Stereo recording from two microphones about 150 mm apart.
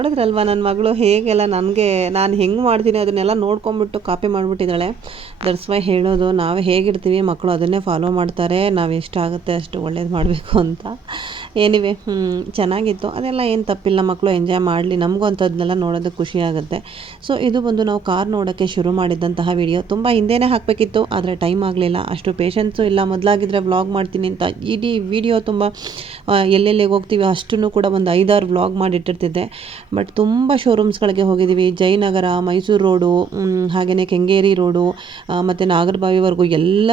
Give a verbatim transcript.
ನೋಡಿದ್ರಲ್ವ ನನ್ನ ಮಗಳು ಹೇಗೆಲ್ಲ ನನಗೆ ನಾನು ಹೆಂಗೆ ಮಾಡ್ತೀನಿ ಅದನ್ನೆಲ್ಲ ನೋಡ್ಕೊಂಬಿಟ್ಟು ಕಾಪಿ ಮಾಡಿಬಿಟ್ಟಿದ್ದಾಳೆ. ದಟ್ಸ್ ವೈ ಹೇಳೋದು, ನಾವು ಹೇಗಿರ್ತೀವಿ ಮಕ್ಕಳು ಅದನ್ನೇ ಫಾಲೋ ಮಾಡ್ತಾರೆ, ನಾವು ಎಷ್ಟಾಗುತ್ತೆ ಅಷ್ಟು ಒಳ್ಳೇದು ಮಾಡಬೇಕು ಅಂತ. ಏನಿವೆ ಚೆನ್ನಾಗಿತ್ತು, ಅದೆಲ್ಲ ಏನು ತಪ್ಪಿಲ್ಲ, ಮಕ್ಕಳು ಎಂಜಾಯ್ ಮಾಡಲಿ, ನಮಗೂ ಅಂಥದ್ದನ್ನೆಲ್ಲ ನೋಡೋದಕ್ಕೆ ಖುಷಿ ಆಗುತ್ತೆ. ಸೊ ಇದು ಬಂದು ನಾವು ಕಾರ್ ನೋಡೋಕ್ಕೆ ಶುರು ಮಾಡಿದ್ದಂತಹ ವಿಡಿಯೋ. ತುಂಬ ಹಿಂದೆನೇ ಹಾಕಬೇಕಿತ್ತು, ಆದರೆ ಟೈಮ್ ಆಗಲಿಲ್ಲ, ಅಷ್ಟು ಪೇಷನ್ಸು ಇಲ್ಲ. ಮೊದಲಾಗಿದ್ದರೆ ವ್ಲಾಗ್ ಮಾಡ್ತೀನಿ ಅಂತ ಇಡೀ ವಿಡಿಯೋ ತುಂಬ ಎಲ್ಲೆಲ್ಲಿಗೆ ಹೋಗ್ತೀವಿ ಅಷ್ಟನ್ನು ಕೂಡ ಒಂದು ಐದಾರು ವ್ಲಾಗ್ ಮಾಡಿಟ್ಟಿರ್ತಿದ್ದೆ. ಬಟ್ ತುಂಬ ಶೋರೂಮ್ಸ್ಗಳಿಗೆ ಹೋಗಿದ್ದೀವಿ, ಜಯನಗರ, ಮೈಸೂರು ರೋಡು, ಹಾಗೆಯೇ ಕೆಂಗೇರಿ ರೋಡು ಮತ್ತು ನಾಗರಬಾವಿವರೆಗೂ ಎಲ್ಲ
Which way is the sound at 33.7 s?
35° right (ahead or behind).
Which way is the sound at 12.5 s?
40° right (ahead or behind).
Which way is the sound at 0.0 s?
40° right (ahead or behind).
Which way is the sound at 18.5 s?
30° right (ahead or behind).